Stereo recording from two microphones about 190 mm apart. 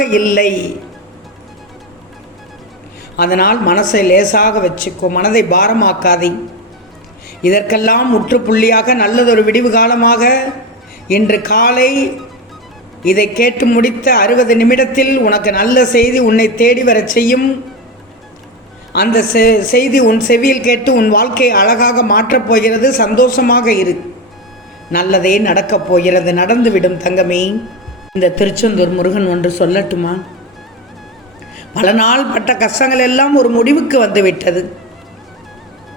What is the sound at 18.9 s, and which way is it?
Speech, 50° left (ahead or behind).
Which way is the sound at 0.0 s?
45° left (ahead or behind).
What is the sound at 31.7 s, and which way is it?
Speech, 40° left (ahead or behind).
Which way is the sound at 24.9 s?
50° left (ahead or behind).